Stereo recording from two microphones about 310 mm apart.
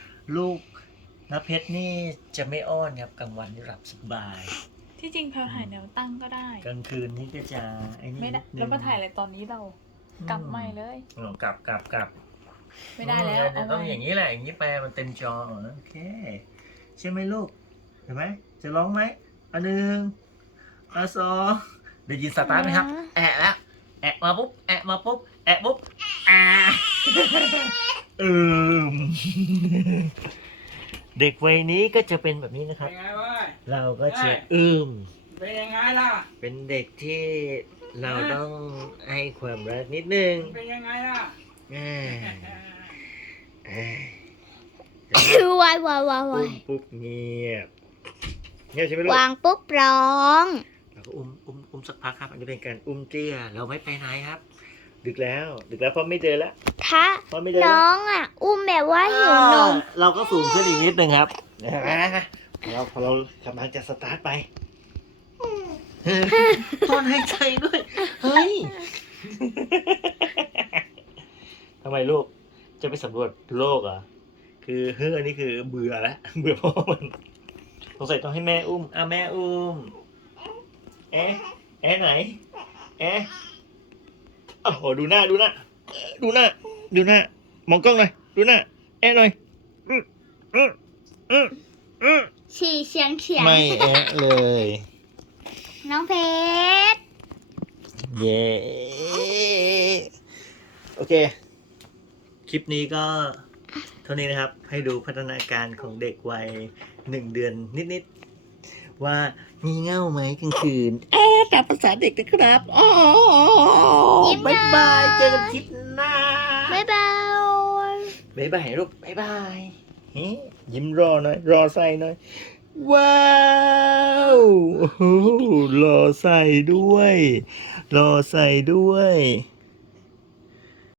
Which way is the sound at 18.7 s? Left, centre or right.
Centre.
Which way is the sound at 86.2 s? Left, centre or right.
Centre.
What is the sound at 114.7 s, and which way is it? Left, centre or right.
Speech, centre.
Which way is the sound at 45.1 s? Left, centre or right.
Centre.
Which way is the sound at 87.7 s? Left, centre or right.
Right.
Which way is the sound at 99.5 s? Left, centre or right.
Right.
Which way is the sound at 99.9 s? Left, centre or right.
Right.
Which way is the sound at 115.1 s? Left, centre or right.
Centre.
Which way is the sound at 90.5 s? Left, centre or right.
Right.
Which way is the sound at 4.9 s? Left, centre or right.
Right.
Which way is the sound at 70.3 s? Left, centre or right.
Centre.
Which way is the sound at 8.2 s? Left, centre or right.
Right.